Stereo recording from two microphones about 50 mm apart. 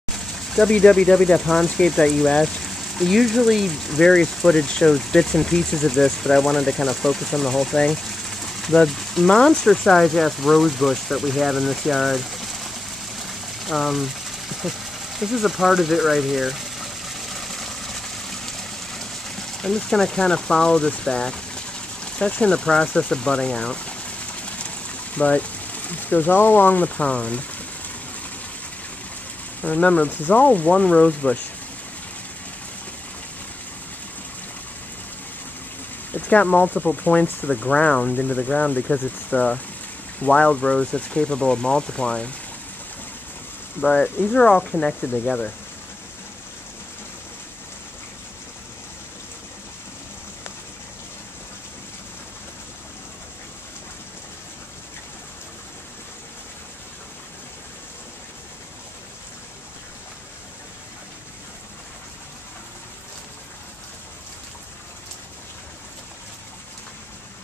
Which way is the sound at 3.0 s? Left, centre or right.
Centre.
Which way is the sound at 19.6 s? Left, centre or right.
Centre.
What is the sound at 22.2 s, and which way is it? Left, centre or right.
Speech, left.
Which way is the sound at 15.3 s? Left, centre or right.
Centre.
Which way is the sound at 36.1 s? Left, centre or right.
Left.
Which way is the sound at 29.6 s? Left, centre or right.
Left.